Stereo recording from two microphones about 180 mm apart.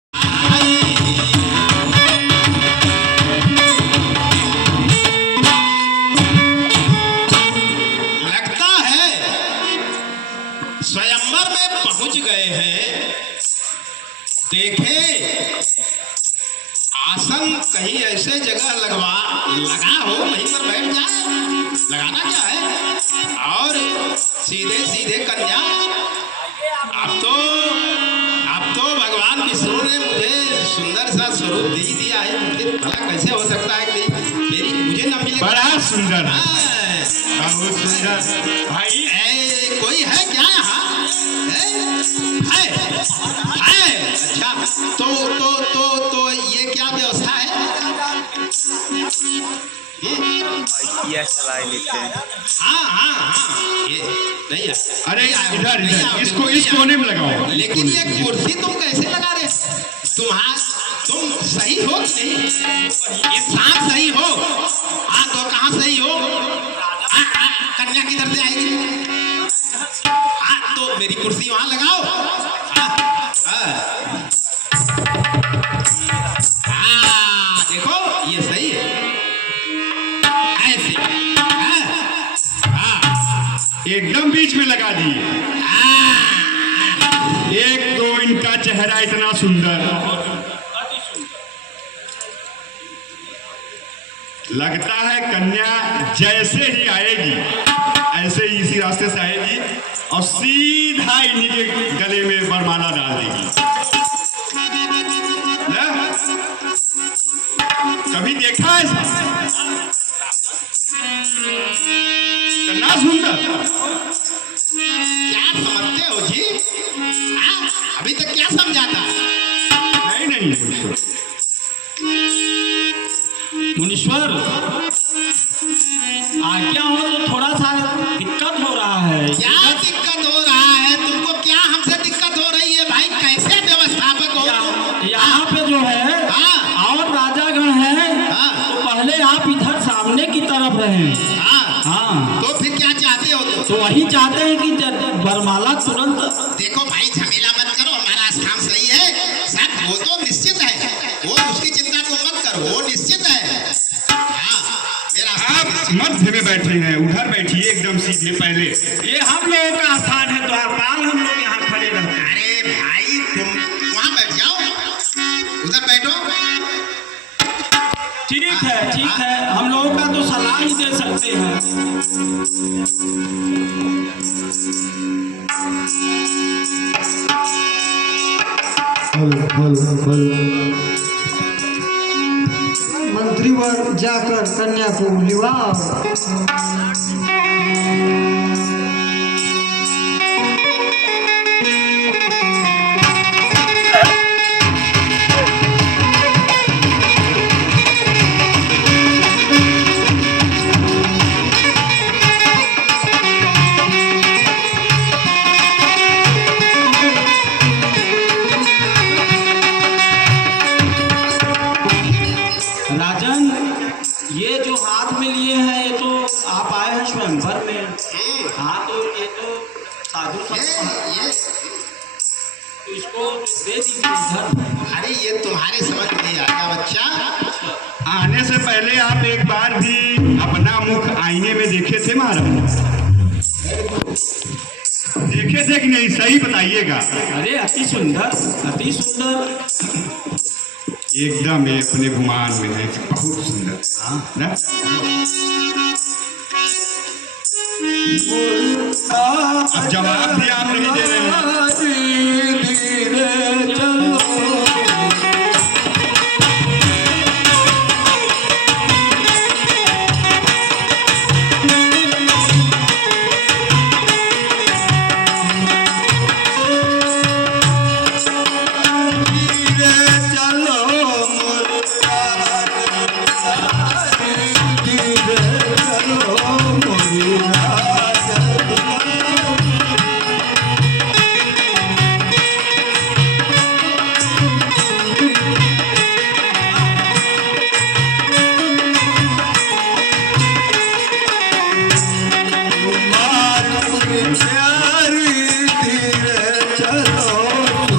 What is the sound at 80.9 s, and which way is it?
Music, 50° left (ahead or behind).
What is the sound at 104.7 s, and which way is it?
Music, 45° left (ahead or behind).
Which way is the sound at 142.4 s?
50° left (ahead or behind).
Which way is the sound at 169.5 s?
45° left (ahead or behind).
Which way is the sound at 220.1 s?
45° left (ahead or behind).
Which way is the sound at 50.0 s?
50° left (ahead or behind).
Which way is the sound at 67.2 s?
45° left (ahead or behind).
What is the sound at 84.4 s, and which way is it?
A man's voice, 50° left (ahead or behind).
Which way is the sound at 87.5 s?
50° left (ahead or behind).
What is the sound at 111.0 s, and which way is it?
Music, 45° left (ahead or behind).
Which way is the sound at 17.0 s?
40° left (ahead or behind).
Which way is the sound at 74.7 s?
50° left (ahead or behind).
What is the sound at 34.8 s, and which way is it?
Bleat, 50° left (ahead or behind).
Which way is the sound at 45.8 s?
50° left (ahead or behind).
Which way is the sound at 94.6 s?
50° left (ahead or behind).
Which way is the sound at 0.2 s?
35° left (ahead or behind).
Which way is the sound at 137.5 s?
45° left (ahead or behind).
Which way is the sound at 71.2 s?
50° left (ahead or behind).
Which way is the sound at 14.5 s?
40° left (ahead or behind).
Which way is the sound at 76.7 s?
50° left (ahead or behind).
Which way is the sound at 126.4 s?
45° left (ahead or behind).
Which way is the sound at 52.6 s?
50° left (ahead or behind).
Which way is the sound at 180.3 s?
45° left (ahead or behind).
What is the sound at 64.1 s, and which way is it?
A man's voice, 50° left (ahead or behind).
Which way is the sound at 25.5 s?
40° left (ahead or behind).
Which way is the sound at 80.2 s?
50° left (ahead or behind).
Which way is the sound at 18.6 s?
40° left (ahead or behind).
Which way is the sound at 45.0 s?
50° left (ahead or behind).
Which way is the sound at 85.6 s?
50° left (ahead or behind).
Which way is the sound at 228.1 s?
45° left (ahead or behind).